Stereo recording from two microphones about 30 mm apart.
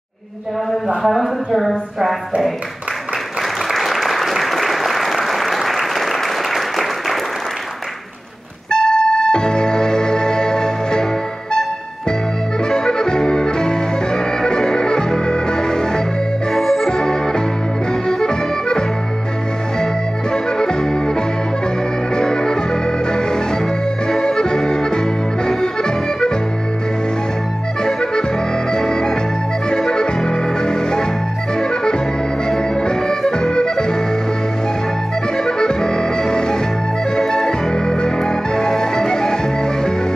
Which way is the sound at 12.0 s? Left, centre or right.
Left.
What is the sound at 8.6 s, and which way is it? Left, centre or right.
Organ, left.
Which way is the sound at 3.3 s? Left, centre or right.
Centre.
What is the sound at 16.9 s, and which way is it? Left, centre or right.
Music, left.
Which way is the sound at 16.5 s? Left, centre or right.
Centre.